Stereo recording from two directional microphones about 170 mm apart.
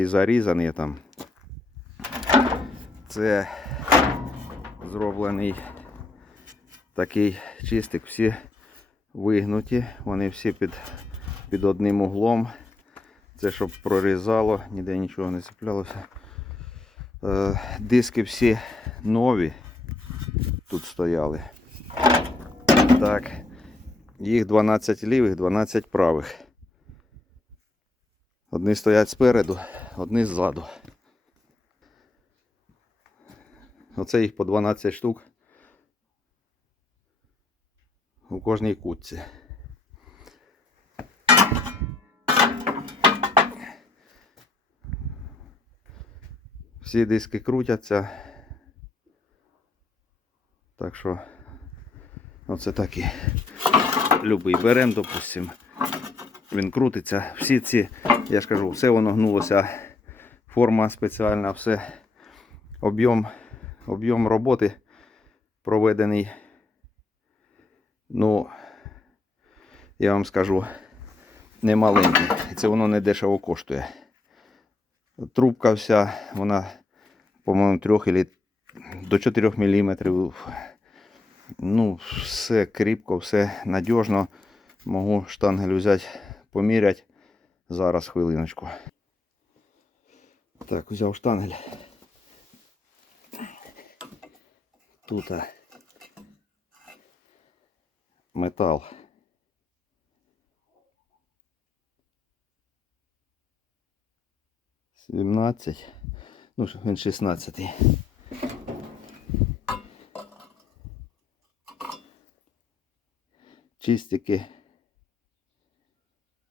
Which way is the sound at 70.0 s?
Centre (ahead or behind).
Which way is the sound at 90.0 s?
45° left (ahead or behind).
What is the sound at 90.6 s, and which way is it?
Speech, 50° left (ahead or behind).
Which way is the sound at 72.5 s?
5° right (ahead or behind).